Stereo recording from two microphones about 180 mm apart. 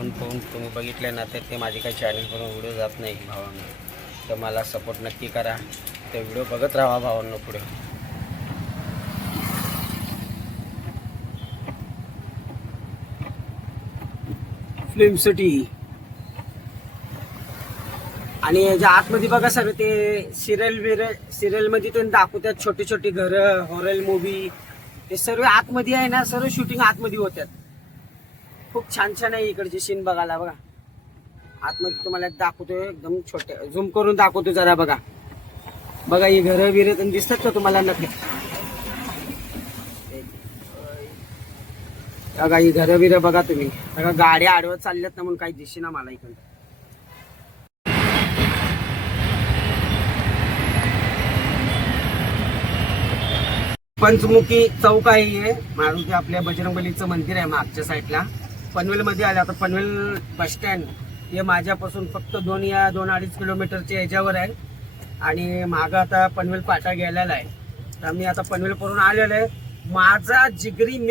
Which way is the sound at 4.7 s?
5° left (ahead or behind).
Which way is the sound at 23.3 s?
15° right (ahead or behind).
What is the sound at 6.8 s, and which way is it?
Speech, 10° left (ahead or behind).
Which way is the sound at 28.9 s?
Centre (ahead or behind).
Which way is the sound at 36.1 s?
15° left (ahead or behind).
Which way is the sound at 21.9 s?
Centre (ahead or behind).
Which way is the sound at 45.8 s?
5° right (ahead or behind).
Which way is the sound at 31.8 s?
Centre (ahead or behind).